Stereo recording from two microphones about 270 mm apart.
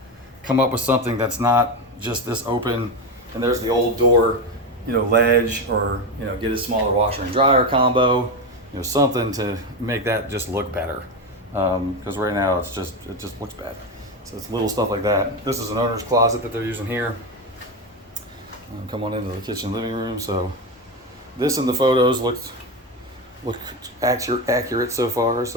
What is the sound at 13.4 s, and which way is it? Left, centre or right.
Speech, centre.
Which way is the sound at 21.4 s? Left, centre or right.
Centre.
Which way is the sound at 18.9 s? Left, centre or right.
Centre.